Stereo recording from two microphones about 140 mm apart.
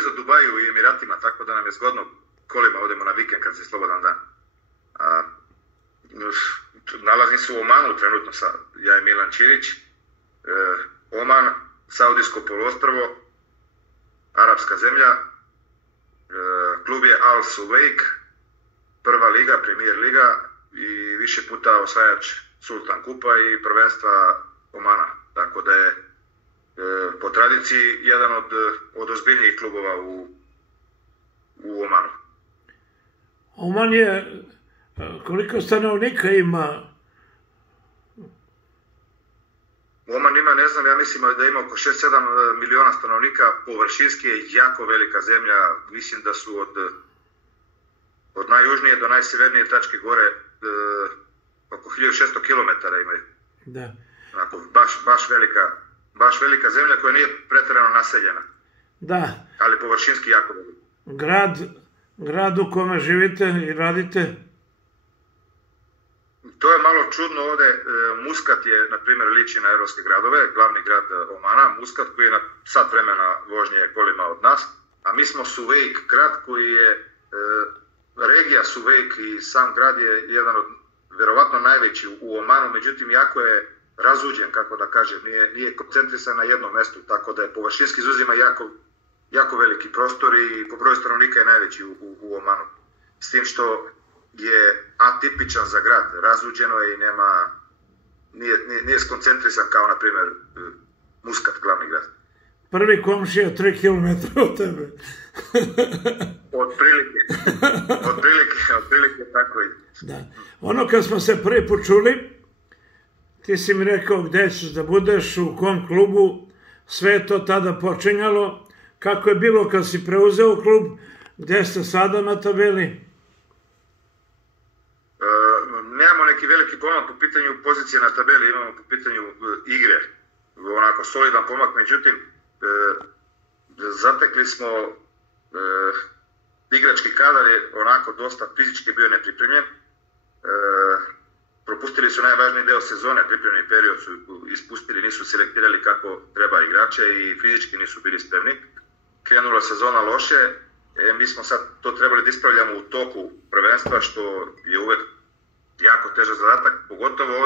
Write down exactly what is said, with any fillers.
u Dubaju i Emiratima, tako da nam je zgodno kolima odemo na vikend kad se slobodan dan. A, nalazim se u Omanu trenutno, sa, ja i Milan Čirić, e, Oman, Saudijsko poluostrvo, arapska zemlja, e, klub je Al Suwaik, prva liga, Premier liga i više puta osvajač Sultan Kupa i prvenstva Omana, tako da je e, po tradiciji jedan od, od ozbiljnijih klubova u, u Omanu. Oman je, koliko stanovnika ima? Oman ima, ne znam, ja mislim da ima oko šest sedam miliona stanovnika, površinski je jako velika zemlja, mislim da su od, od najjužnije do najsjevernije tačke gore e, oko hiljadu šesto kilometara imaju. Da. Onako, baš, baš, velika, baš velika zemlja koja nije pretjerano naseljena. Da. Ali površinski jako velika. Grad, grad u kome živite i radite? To je malo čudno ovde. Muskat je, na primjer, liči na evropske gradove, glavni grad Omana, Muskat koji je na sat vremena vožnje kolima od nas, a mi smo Suwaik grad koji je, e, regija Suwaik i sam grad je jedan od, verovatno najveći u Omanu, međutim jako je razuđen, kako da kažem, nije, nije koncentrisan na jednom mestu, tako da je površinski izuzima jako, jako veliki prostor i po broju stanovnika je najveći u, u, u Omanu. S tim što je atipičan za grad, razuđeno je i nema, nije, nije, nije skoncentrisan kao, na primjer, Muskat, glavni grad. Prvi komšija tri kilometra od tebe. Otprilike, otprilike, otprilike tako i. Da. Ono kad smo se prvi počuli, ti si mi rekao gde ćeš da budeš, u kom klubu, sve je to tada počinjalo. Kako je bilo kad si preuzeo klub, gde ste sada na tabeli? Nemamo neki veliki pomak po pitanju pozicije na tabeli, imamo po pitanju igre, onako solidan pomak, međutim, zatekli smo, igrački kadar je onako dosta fizički bio nepripremljen, propustili su najvažniji deo sezone, pripremni period su ispustili, nisu selektirali kako treba igrače i fizički nisu bili spremni. Krenula sezona loše, e, mi smo sad to trebali da ispravljamo u toku prvenstva, što je uvek jako težak zadatak, pogotovo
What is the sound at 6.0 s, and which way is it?
A man's voice, 35° right (ahead or behind).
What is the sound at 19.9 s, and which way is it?
Speech, 30° right (ahead or behind).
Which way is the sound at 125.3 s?
30° right (ahead or behind).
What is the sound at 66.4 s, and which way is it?
A man's voice, 35° right (ahead or behind).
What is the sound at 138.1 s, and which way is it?
Speech, 35° right (ahead or behind).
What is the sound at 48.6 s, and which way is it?
A man's voice, 35° right (ahead or behind).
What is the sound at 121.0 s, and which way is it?
Speech, 20° left (ahead or behind).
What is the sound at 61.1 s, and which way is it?
Speech, 10° left (ahead or behind).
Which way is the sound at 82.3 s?
35° right (ahead or behind).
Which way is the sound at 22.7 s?
35° right (ahead or behind).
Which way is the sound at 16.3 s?
30° right (ahead or behind).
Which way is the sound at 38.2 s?
20° left (ahead or behind).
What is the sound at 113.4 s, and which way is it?
A man's voice, 5° right (ahead or behind).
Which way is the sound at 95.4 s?
25° right (ahead or behind).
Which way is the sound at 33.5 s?
25° left (ahead or behind).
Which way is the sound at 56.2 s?
35° right (ahead or behind).